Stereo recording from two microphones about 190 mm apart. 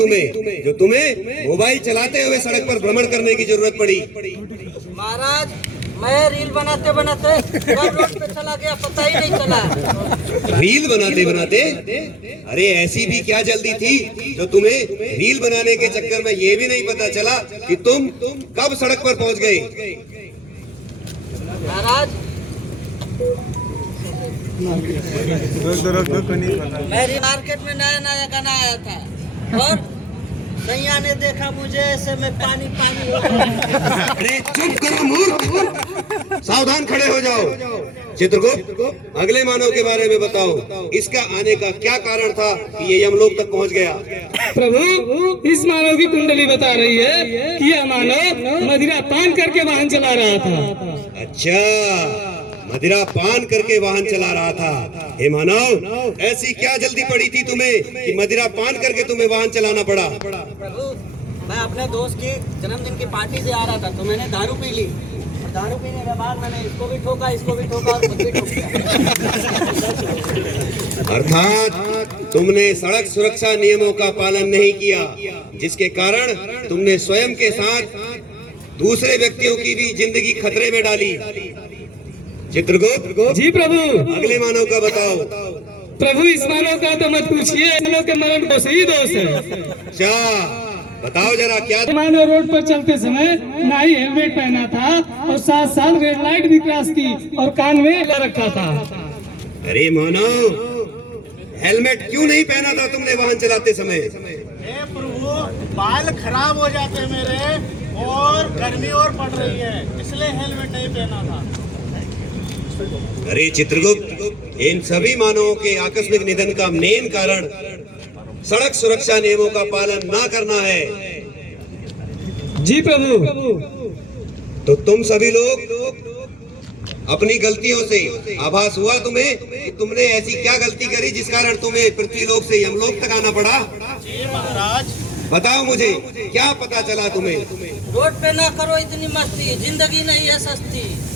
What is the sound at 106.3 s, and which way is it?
Speech, 25° left (ahead or behind).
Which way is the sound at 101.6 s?
80° left.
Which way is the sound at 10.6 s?
40° left (ahead or behind).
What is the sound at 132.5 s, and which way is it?
A man's voice, 75° left (ahead or behind).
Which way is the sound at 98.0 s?
35° left (ahead or behind).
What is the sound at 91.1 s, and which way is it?
A man's voice, 55° left (ahead or behind).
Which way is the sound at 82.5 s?
65° left (ahead or behind).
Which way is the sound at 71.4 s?
75° left (ahead or behind).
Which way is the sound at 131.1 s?
35° left (ahead or behind).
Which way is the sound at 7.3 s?
55° left (ahead or behind).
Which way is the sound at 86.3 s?
65° left (ahead or behind).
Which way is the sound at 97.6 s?
5° right (ahead or behind).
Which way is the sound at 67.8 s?
50° left (ahead or behind).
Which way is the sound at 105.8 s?
5° left (ahead or behind).